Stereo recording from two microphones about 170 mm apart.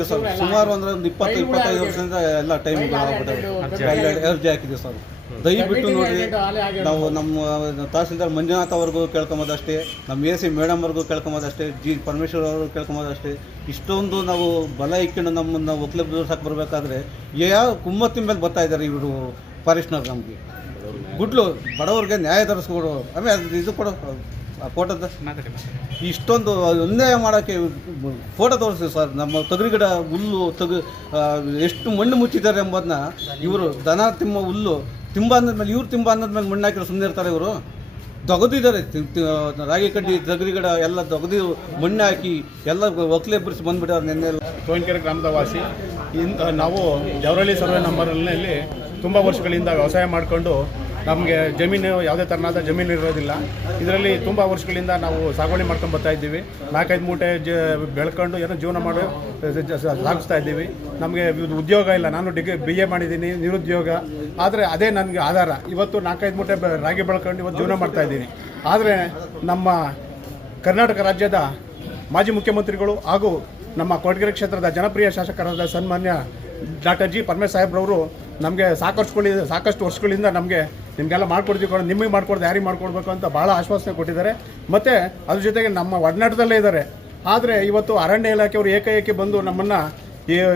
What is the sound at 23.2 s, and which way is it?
A man's voice, centre (ahead or behind).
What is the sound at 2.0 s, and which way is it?
A man's voice, centre (ahead or behind).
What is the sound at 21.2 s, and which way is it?
A man's voice, centre (ahead or behind).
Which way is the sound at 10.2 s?
Centre (ahead or behind).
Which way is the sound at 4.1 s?
Centre (ahead or behind).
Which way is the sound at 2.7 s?
15° left (ahead or behind).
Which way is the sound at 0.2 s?
20° left (ahead or behind).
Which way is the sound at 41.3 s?
5° right (ahead or behind).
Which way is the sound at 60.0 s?
5° right (ahead or behind).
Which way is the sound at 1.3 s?
15° left (ahead or behind).